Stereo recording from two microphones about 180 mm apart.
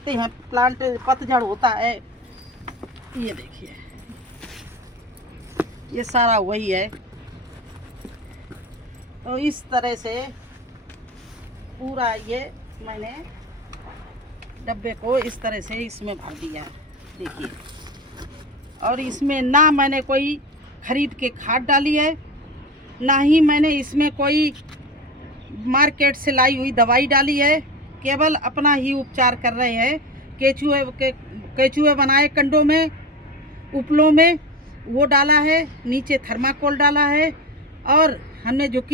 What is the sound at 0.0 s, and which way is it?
Speech, 25° right (ahead or behind).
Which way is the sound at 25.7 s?
55° right (ahead or behind).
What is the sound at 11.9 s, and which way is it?
A woman's voice, 35° right (ahead or behind).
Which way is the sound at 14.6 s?
50° right (ahead or behind).